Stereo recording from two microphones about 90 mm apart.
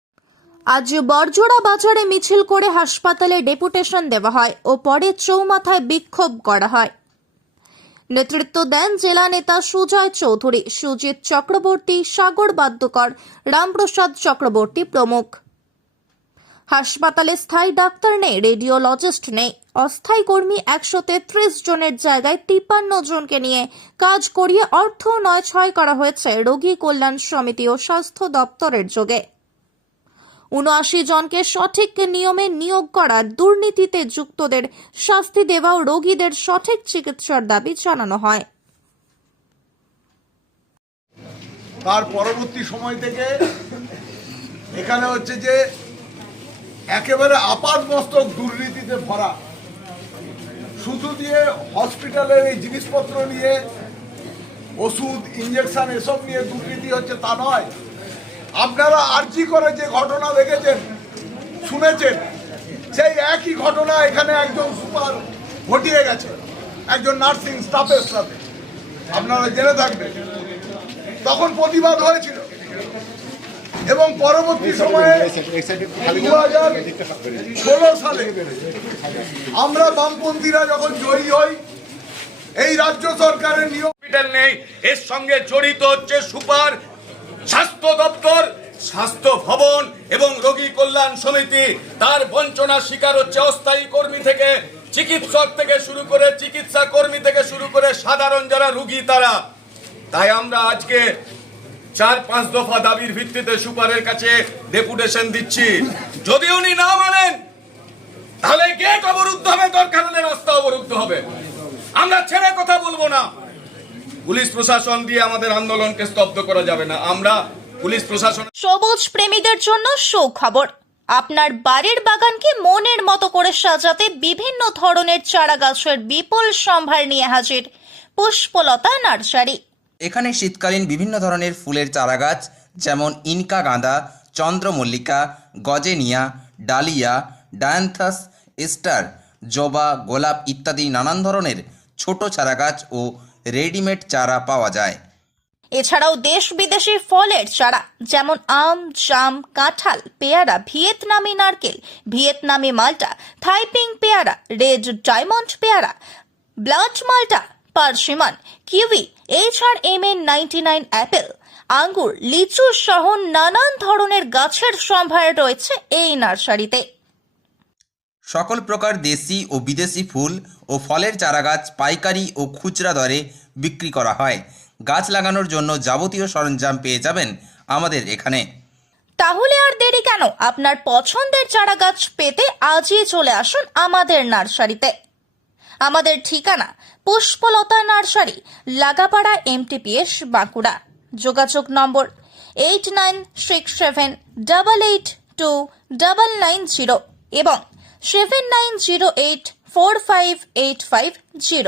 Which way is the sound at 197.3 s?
65° right (ahead or behind).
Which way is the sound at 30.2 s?
65° right (ahead or behind).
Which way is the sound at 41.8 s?
5° right (ahead or behind).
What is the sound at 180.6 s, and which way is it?
A woman's voice, 35° right (ahead or behind).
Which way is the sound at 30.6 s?
55° right (ahead or behind).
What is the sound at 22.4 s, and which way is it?
Speech, 55° right (ahead or behind).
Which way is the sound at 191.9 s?
55° right (ahead or behind).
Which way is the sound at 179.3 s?
35° right (ahead or behind).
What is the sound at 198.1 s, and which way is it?
A woman's voice, 55° right (ahead or behind).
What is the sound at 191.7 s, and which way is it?
A woman's voice, 35° right (ahead or behind).